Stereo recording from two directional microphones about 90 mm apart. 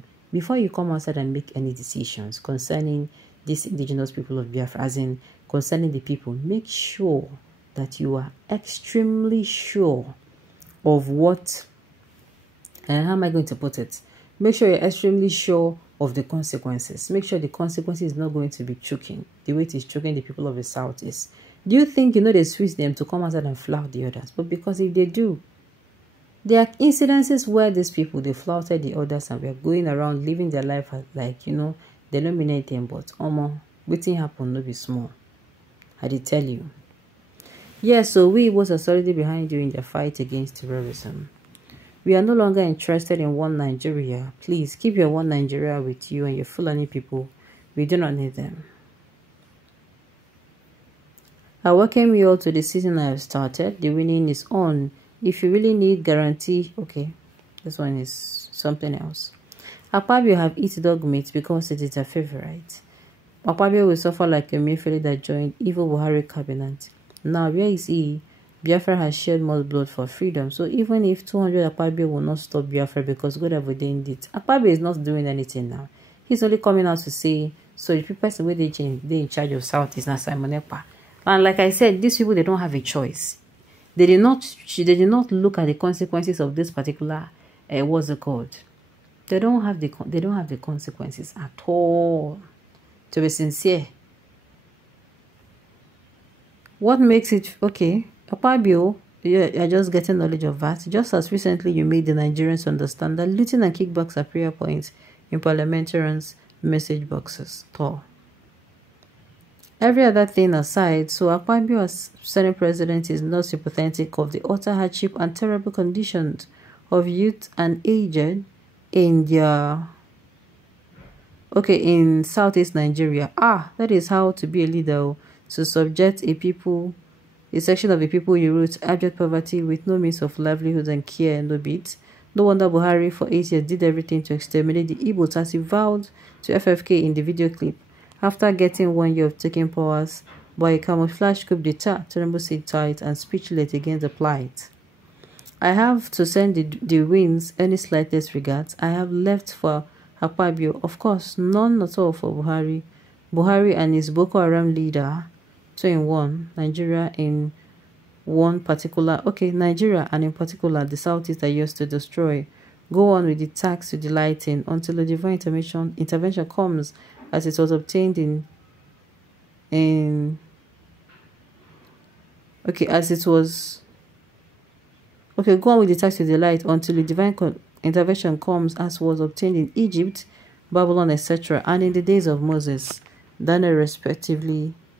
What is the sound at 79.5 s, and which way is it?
Speech, 5° right (ahead or behind).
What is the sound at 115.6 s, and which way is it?
Speech, 35° right (ahead or behind).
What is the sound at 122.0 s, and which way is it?
Speech, 25° right (ahead or behind).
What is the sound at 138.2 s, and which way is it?
Speech, 25° right (ahead or behind).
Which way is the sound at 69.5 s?
35° right (ahead or behind).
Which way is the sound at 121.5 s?
40° right (ahead or behind).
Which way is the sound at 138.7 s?
25° right (ahead or behind).